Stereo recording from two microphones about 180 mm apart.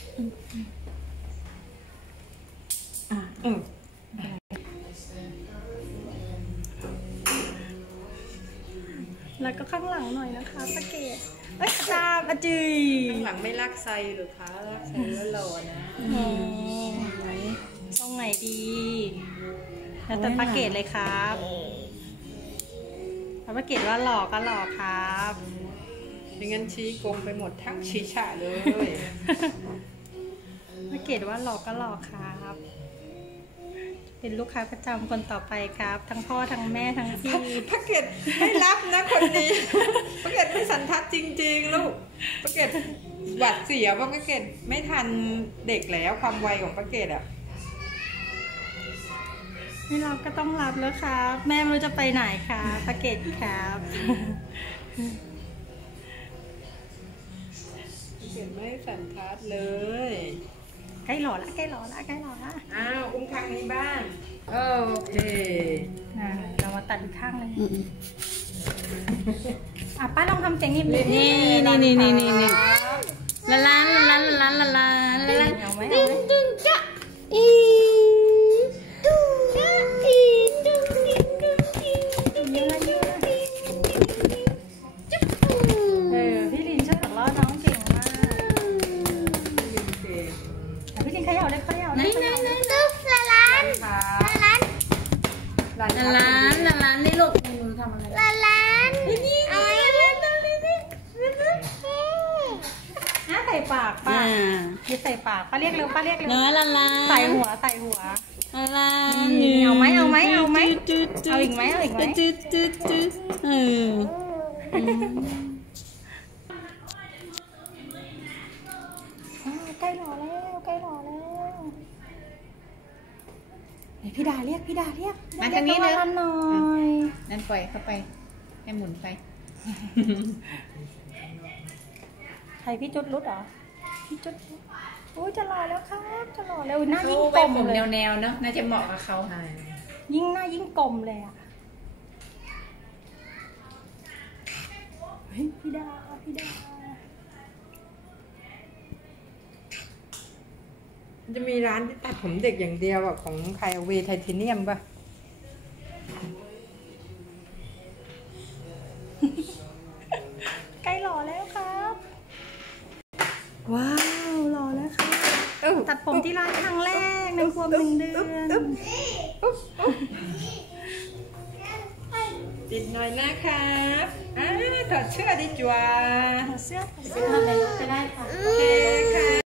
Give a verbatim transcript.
อืมอ่าอืมแล้วก็ข้างหลังหน่อยนะคะสเกตเอ้ยตาปะจีข้างหลังไม่ลากไซหรือคะลากไซแล้วหล่อนะอืมไหนตรงไหนดีแล้วแต่ปะเกตเลยครับถ้าปะเกตว่าหล่อก็หล่อครับไม่งั้นชี้กลมไปหมดทั้งชี้ฉะเลยปะเกตว่าหล่อก็หล่อครับเป็นลูกค้าประจำคนต่อไปครับทั้งพ่อทั้งแม่ทั้งพี่ปะเกตไม่รับนะคนนี้ปะเกตไม่สันทัดจริงๆลูกปะเกตหวัดเสียว่าปะเกตไม่ทันเด็กแล้วความไวของปะเกตอ่ะไม่รับก็ต้องรับแล้วครับแม่ไม่รู้จะไปไหนคะปะเกตครับปะเกตไม่สันทัดเลยใกล้หล่อละใกล้หล่อละใกล้หล่อละอ้าวอุ้มข้างนี้บ้างโอเคเรามาตัดอีกข้างเลยอ่ะป้าลองทำเสียงนี่นี่นี่นี่นี่นี่นี่ละลานละลานละลานละลานละลานเอาไหมเอาไหมดึงจ้ะอีดูจ้ะอีดูอีดูอีดูอีดูเออพี่ลินช่วยหัวเราะน้องเก่งมากพี่ลินเขย่าเลยเขย่าเลยนั่นนั่นนั่นละลานละลานละลานละลานนี่ลูกมือทำอะไรละลานเอาไว้น่าใส่ปากป้าไม่ใส่ปากป้าเรียกเร็วป้าเรียกเร็วละลานใส่หัวใส่หัวละลานเอาไหมเอาไหมเอาไหมเอาอีกไหมเอาอีกไหมจืดจืดจืดเออใกล้หล่อแล้วใกล้หล่อแล้วไหนพี่ดาเรียกพี่ดาเรียกมาทางนี้เลยหน่อยนั่นปล่อยเข้าไปให้หมุนไปใครพี่จุดรุดเหรอพี่จุดโอ้ยจะหล่อแล้วครับจะหล่อแล้วหน้ายิ่งกลมเลยแนวๆเนาะน่าจะเหมาะกับเขายิ่งหน้ายิ่งกลมเลยอ่ะเฮ้ยพี่ดาพี่ดาจะมีร้านที่ตัดผมเด็กอย่างเดียวอะของไคเวไทเทเนียมป่ะใกล้หล่อแล้วครับว้าวหล่อแล้วครับตัดผมที่ร้านครั้งแรกในความหนึ่งเดือนติดหน่อยนะครับอ่าถอดเสื้อดีจัวถอดเสื้อถอดเสื้อไปได้ค่ะโอเคค่ะ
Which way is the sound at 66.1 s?
20° right (ahead or behind).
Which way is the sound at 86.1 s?
20° right (ahead or behind).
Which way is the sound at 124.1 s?
15° right (ahead or behind).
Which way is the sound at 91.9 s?
60° left (ahead or behind).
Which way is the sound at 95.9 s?
65° left (ahead or behind).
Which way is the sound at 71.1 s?
70° left (ahead or behind).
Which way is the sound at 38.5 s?
40° right (ahead or behind).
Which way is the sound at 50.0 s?
10° left (ahead or behind).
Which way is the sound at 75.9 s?
35° left (ahead or behind).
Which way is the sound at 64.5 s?
65° left (ahead or behind).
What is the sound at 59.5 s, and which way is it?
Speech, 35° right (ahead or behind).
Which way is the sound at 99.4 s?
5° right (ahead or behind).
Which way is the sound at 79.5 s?
40° left (ahead or behind).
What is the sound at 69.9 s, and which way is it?
A woman's voice, 20° right (ahead or behind).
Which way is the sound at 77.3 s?
30° left (ahead or behind).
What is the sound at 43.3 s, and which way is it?
A woman's voice, 45° right (ahead or behind).